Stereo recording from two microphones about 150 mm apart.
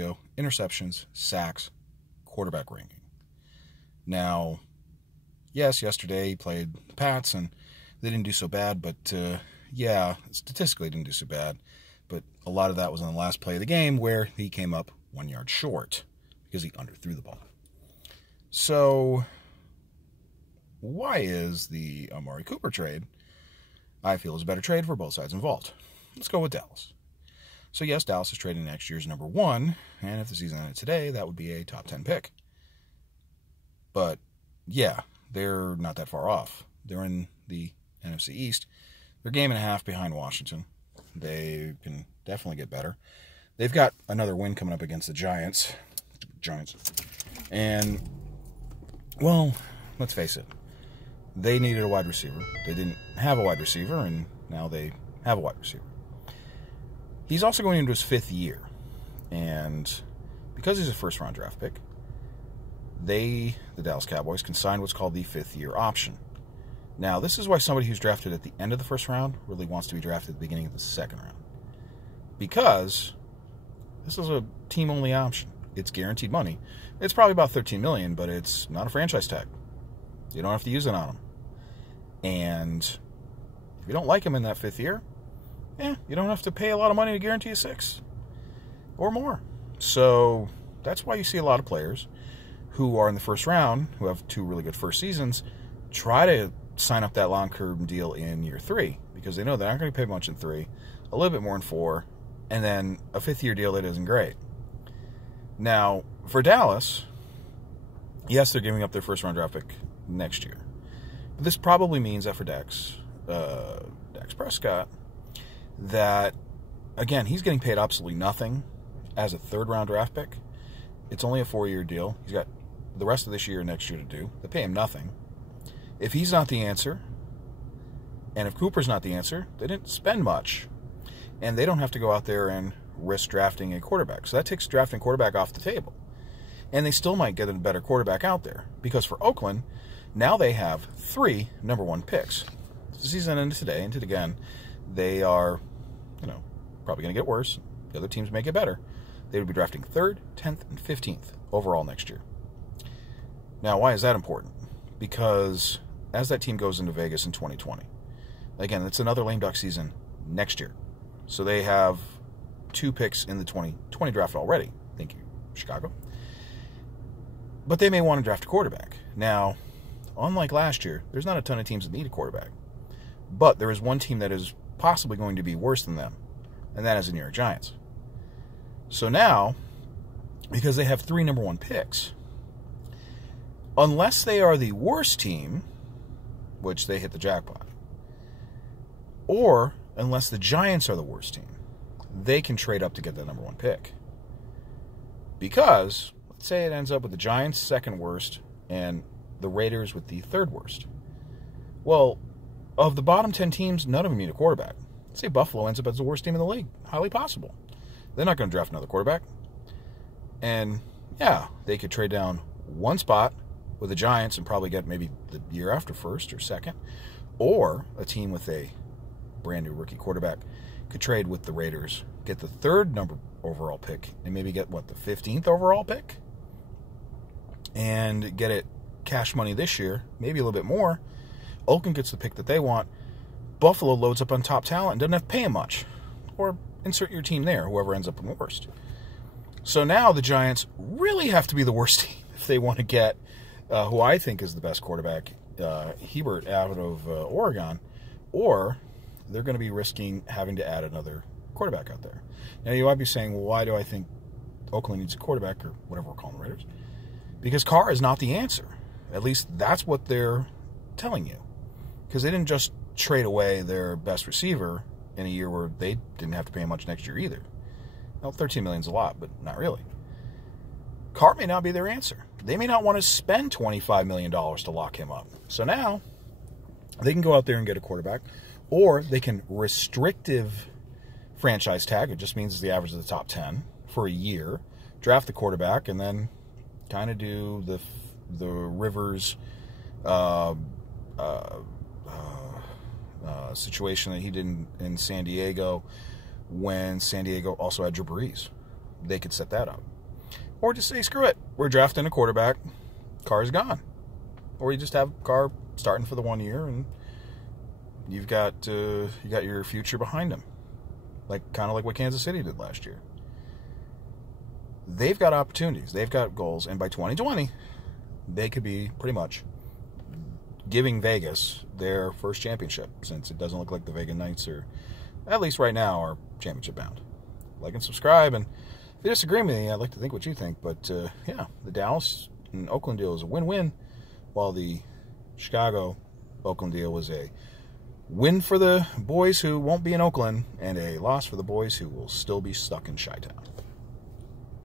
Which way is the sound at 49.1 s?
15° right (ahead or behind).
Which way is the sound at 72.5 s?
15° right (ahead or behind).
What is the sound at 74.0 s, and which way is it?
Speech, 15° right (ahead or behind).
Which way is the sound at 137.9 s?
15° right (ahead or behind).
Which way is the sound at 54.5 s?
15° right (ahead or behind).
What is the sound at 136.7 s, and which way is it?
A man's voice, 15° right (ahead or behind).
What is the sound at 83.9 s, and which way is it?
Speech, 15° right (ahead or behind).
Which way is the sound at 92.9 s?
15° right (ahead or behind).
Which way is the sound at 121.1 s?
10° right (ahead or behind).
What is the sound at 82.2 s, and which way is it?
Speech, 10° right (ahead or behind).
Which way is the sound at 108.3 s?
15° right (ahead or behind).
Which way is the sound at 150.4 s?
10° right (ahead or behind).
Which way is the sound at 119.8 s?
10° right (ahead or behind).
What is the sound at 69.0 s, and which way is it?
Speech, 15° right (ahead or behind).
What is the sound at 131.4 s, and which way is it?
A man's voice, 15° right (ahead or behind).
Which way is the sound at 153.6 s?
10° right (ahead or behind).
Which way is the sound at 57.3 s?
20° right (ahead or behind).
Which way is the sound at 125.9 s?
10° right (ahead or behind).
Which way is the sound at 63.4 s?
15° right (ahead or behind).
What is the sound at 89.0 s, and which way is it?
Speech, 15° right (ahead or behind).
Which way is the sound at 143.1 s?
15° right (ahead or behind).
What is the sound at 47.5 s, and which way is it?
Speech, 10° right (ahead or behind).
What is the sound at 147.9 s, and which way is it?
Speech, 15° right (ahead or behind).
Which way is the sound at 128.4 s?
10° right (ahead or behind).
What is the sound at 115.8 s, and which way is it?
A man's voice, 15° right (ahead or behind).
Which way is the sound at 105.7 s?
15° right (ahead or behind).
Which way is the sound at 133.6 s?
15° right (ahead or behind).